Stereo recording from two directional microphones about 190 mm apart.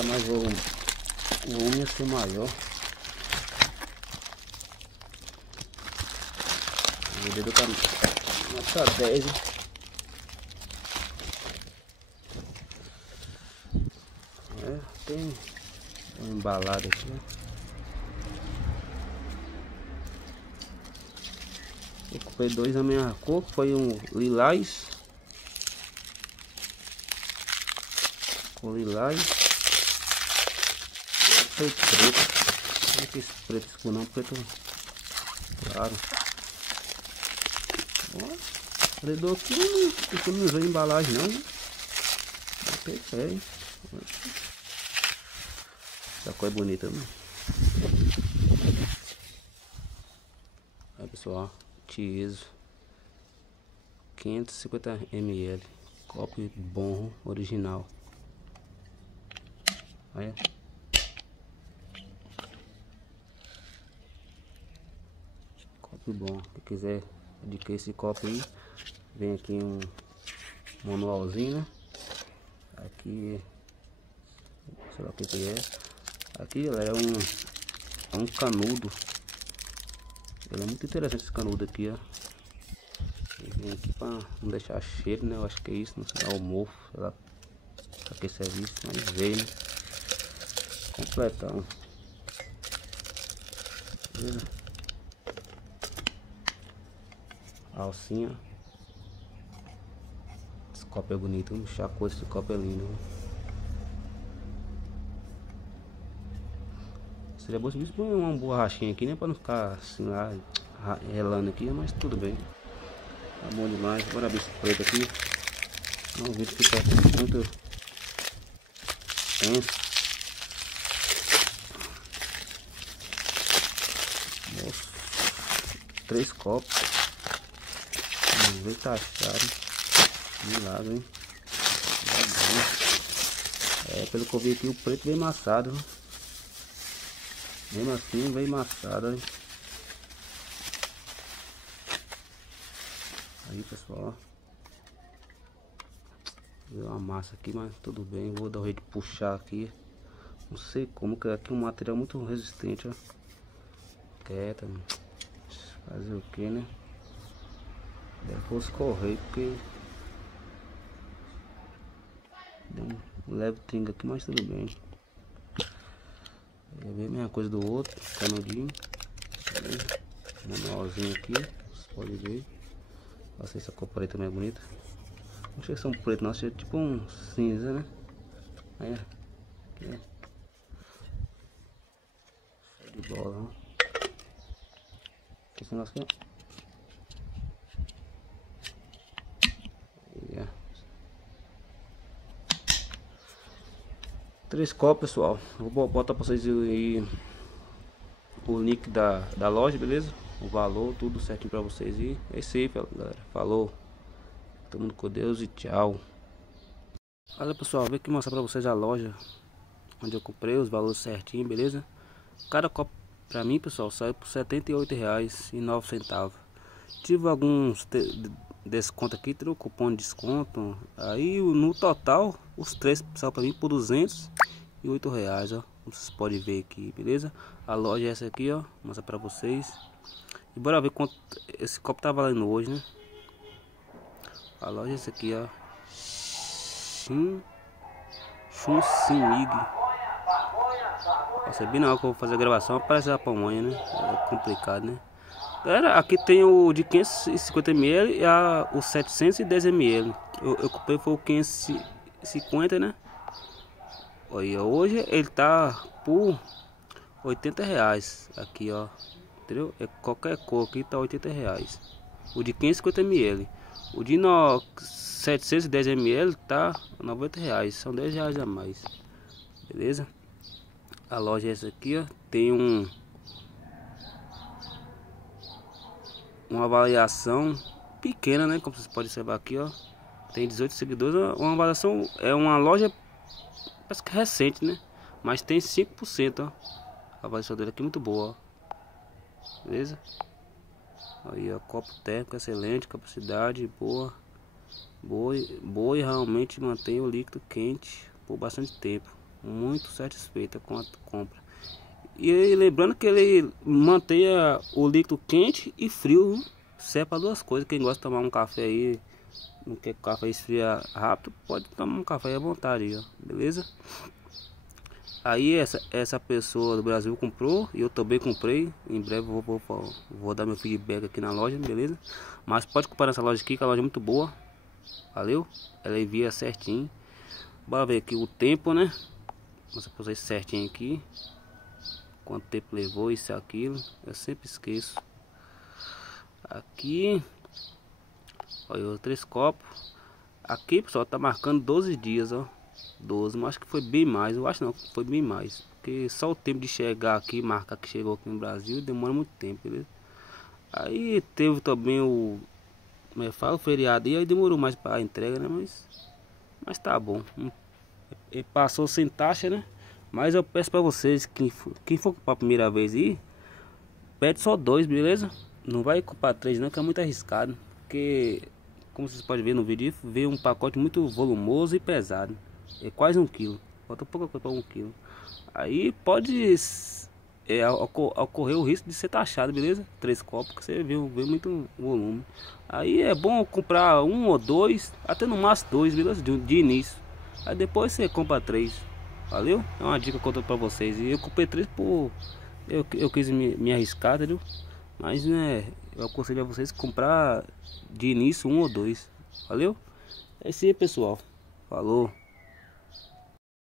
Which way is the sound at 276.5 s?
15° left (ahead or behind).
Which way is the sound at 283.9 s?
5° left (ahead or behind).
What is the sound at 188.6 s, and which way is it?
Scissors, 5° right (ahead or behind).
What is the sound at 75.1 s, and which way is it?
Speech, 25° right (ahead or behind).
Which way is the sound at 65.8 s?
10° right (ahead or behind).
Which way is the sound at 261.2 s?
5° left (ahead or behind).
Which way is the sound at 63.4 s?
30° right (ahead or behind).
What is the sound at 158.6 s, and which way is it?
Speech, 5° right (ahead or behind).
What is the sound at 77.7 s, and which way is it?
Crumpling, 10° right (ahead or behind).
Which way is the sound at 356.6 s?
10° left (ahead or behind).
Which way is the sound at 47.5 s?
15° right (ahead or behind).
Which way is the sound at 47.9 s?
5° right (ahead or behind).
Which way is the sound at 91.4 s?
10° right (ahead or behind).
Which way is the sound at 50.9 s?
5° left (ahead or behind).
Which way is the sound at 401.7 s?
15° left (ahead or behind).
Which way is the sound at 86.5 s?
5° right (ahead or behind).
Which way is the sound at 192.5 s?
5° right (ahead or behind).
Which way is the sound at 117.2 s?
Centre (ahead or behind).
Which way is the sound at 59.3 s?
5° right (ahead or behind).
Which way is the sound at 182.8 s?
10° right (ahead or behind).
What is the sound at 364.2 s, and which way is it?
Speech, 20° left (ahead or behind).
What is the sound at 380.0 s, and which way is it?
Speech, 15° left (ahead or behind).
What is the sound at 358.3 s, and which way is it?
Speech, 15° left (ahead or behind).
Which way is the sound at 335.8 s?
5° left (ahead or behind).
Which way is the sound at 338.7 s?
5° left (ahead or behind).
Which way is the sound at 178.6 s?
5° right (ahead or behind).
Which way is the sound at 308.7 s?
15° left (ahead or behind).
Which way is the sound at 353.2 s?
20° left (ahead or behind).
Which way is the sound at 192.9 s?
10° right (ahead or behind).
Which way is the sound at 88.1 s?
10° right (ahead or behind).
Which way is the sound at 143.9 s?
15° right (ahead or behind).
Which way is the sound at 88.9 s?
20° right (ahead or behind).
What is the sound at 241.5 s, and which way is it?
Speech, 10° left (ahead or behind).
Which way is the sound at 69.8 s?
Centre (ahead or behind).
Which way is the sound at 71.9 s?
20° right (ahead or behind).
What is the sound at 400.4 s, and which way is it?
Speech, 30° left (ahead or behind).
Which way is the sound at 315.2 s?
10° left (ahead or behind).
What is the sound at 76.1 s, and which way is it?
Speech, 5° right (ahead or behind).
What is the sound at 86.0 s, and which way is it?
Speech, 20° right (ahead or behind).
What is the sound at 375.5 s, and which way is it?
Speech, 10° left (ahead or behind).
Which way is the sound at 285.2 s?
Centre (ahead or behind).